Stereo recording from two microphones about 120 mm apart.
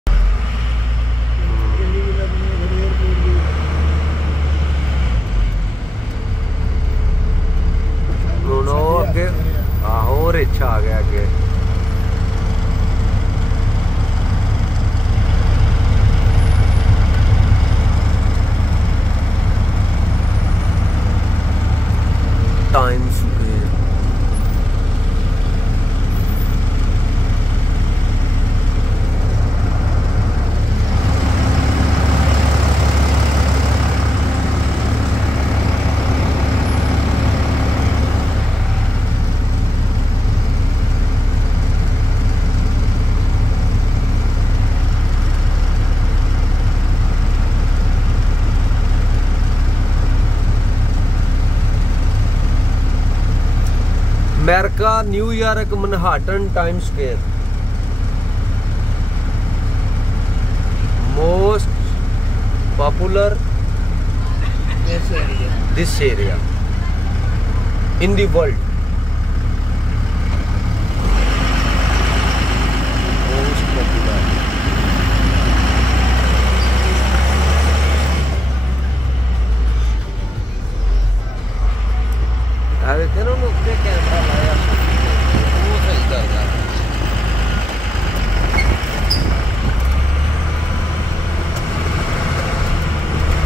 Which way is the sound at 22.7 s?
15° left (ahead or behind).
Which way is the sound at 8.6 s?
20° left (ahead or behind).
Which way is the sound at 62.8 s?
10° left (ahead or behind).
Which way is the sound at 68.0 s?
5° left (ahead or behind).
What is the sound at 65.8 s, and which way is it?
Speech, 5° left (ahead or behind).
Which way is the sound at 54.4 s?
5° left (ahead or behind).